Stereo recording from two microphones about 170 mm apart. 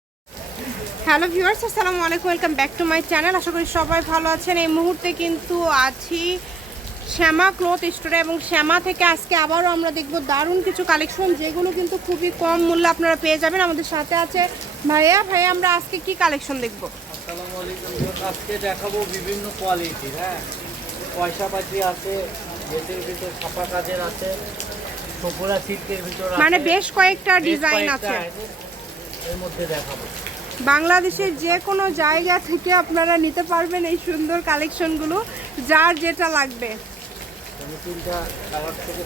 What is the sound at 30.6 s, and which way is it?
Speech, 5° right (ahead or behind).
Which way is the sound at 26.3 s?
10° right (ahead or behind).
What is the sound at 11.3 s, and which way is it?
A woman's voice, 20° right (ahead or behind).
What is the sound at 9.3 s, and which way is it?
A woman's voice, 20° right (ahead or behind).